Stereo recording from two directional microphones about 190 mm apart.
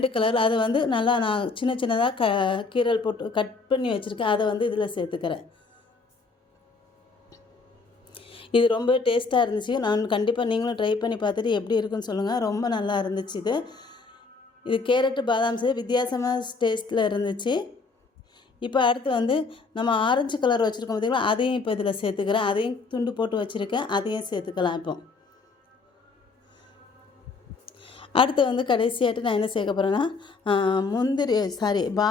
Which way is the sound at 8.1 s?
30° left (ahead or behind).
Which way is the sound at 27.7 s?
25° left (ahead or behind).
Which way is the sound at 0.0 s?
30° left (ahead or behind).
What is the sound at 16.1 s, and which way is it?
A woman's voice, 20° left (ahead or behind).